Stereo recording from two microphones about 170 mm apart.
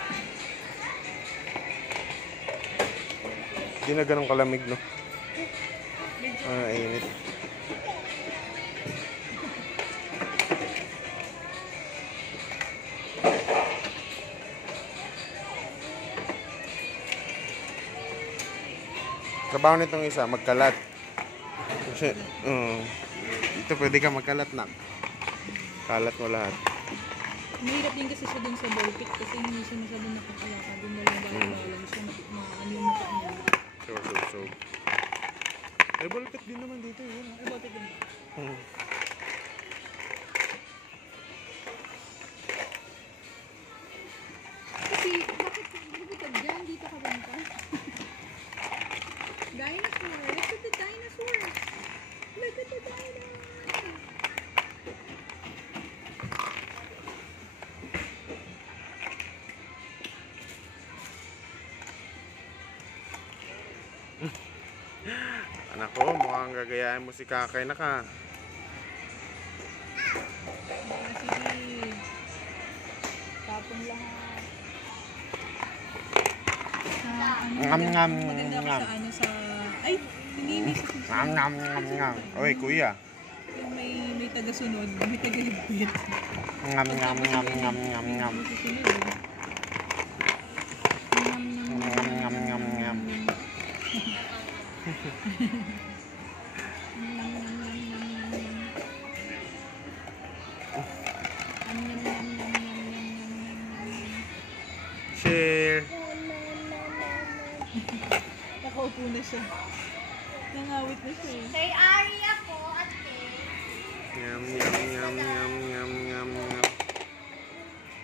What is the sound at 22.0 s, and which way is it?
Speech, centre (ahead or behind).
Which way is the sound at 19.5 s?
5° right (ahead or behind).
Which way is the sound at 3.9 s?
15° left (ahead or behind).